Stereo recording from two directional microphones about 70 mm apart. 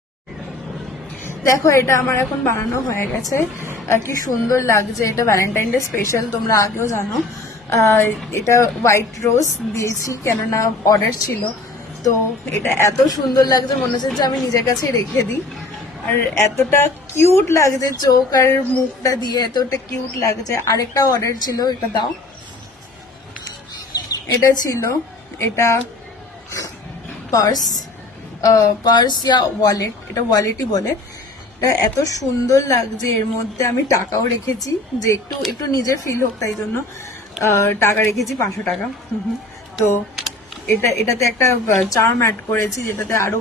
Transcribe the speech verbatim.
দেখো এটা আমার এখন বানানো হয়ে গেছে, কি সুন্দর লাগছে। এটা ভ্যালেন্টাইন ডে স্পেশাল, তোমরা আগেও জানো। এটা হোয়াইট রোজ দিয়েছি কেননা অর্ডার ছিল, তো এটা এত সুন্দর লাগছে মনে হচ্ছে যে আমি নিজের কাছে রেখে দিই। আর এতটা কিউট লাগছে, চোখ আর মুখটা দিয়ে এতটা কিউট লাগছে। আরেকটা অর্ডার ছিল, এটা দাও। এটা ছিল, এটা পার্স পার্স ইয়া ওয়ালেট, এটা ওয়ালেটই বলে। এটা এত সুন্দর লাগছে, এর মধ্যে আমি টাকাও রেখেছি যে একটু একটু নিজের ফিল হোক, তাই জন্য টাকা রেখেছি পাঁচশো টাকা। তো এটা এটাতে একটা চার্ম অ্যাড করেছি যেটাতে আরো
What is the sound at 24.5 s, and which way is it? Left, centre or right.
A woman's voice, left.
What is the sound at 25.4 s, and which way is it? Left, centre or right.
A woman's voice, left.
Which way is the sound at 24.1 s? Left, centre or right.
Left.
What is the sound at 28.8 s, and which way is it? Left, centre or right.
A woman's voice, left.